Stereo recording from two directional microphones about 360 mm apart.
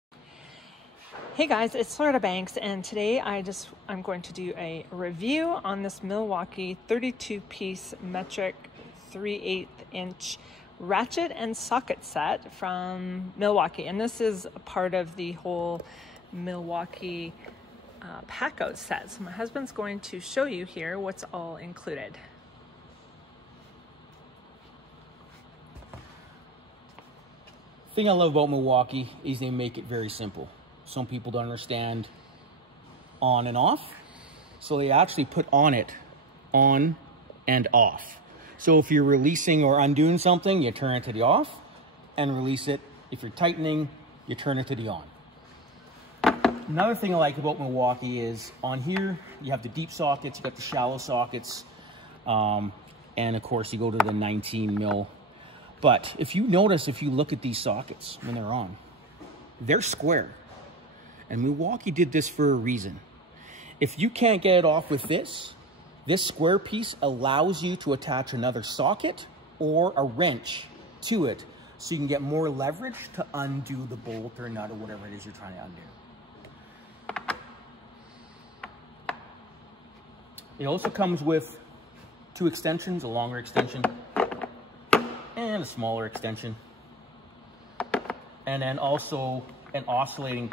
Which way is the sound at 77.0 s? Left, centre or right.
Centre.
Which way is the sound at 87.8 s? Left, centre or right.
Centre.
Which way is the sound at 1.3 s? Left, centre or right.
Centre.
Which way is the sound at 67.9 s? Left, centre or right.
Centre.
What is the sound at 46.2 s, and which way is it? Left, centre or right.
Speech, centre.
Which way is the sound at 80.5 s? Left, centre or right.
Centre.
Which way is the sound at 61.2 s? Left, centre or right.
Right.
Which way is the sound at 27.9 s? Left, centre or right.
Centre.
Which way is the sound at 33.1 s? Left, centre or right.
Centre.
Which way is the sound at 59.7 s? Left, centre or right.
Centre.